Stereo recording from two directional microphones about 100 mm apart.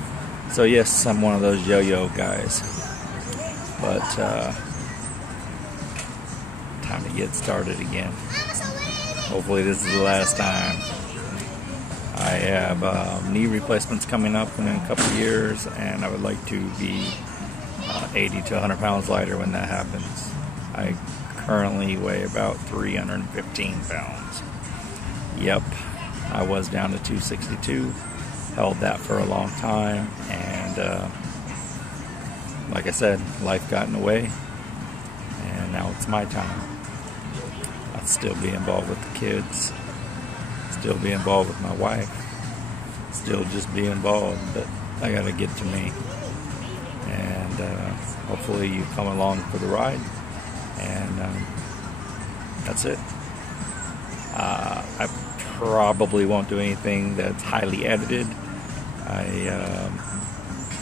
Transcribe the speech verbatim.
So yes, I'm one of those yo-yo guys. But uh, time to get started again. Hopefully this is the last time. I have uh, knee replacements coming up in a couple of years, and I would like to be uh, eighty to one hundred pounds lighter when that happens. I currently weigh about three hundred fifteen pounds. Yep, I was down to two sixty-two, held that for a long time, and uh, like I said, life got in the way, and now it's my time. I'll still be involved with the kids, still be involved with my wife, still just be involved, but I gotta get to me. And uh, hopefully you come along for the ride, and um, that's it. Uh, I probably won't do anything that's highly edited. I um,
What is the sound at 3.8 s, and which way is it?
Speech, 10° left (ahead or behind).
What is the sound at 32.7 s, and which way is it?
Speech, 15° left (ahead or behind).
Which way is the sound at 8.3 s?
5° left (ahead or behind).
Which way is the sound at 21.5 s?
15° left (ahead or behind).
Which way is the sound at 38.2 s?
15° left (ahead or behind).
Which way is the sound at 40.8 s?
20° left (ahead or behind).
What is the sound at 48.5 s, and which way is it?
Speech, 15° left (ahead or behind).